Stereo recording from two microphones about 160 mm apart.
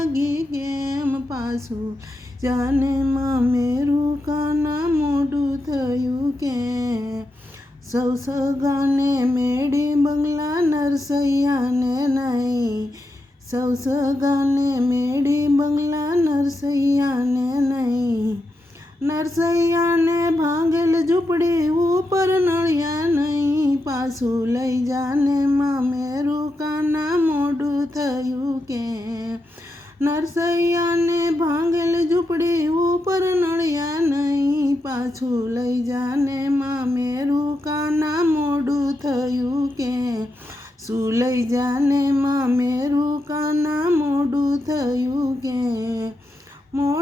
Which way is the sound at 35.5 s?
20° right (ahead or behind).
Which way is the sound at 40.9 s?
20° right (ahead or behind).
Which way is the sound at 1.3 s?
20° right (ahead or behind).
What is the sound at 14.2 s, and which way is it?
Music, 25° right (ahead or behind).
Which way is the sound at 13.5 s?
20° right (ahead or behind).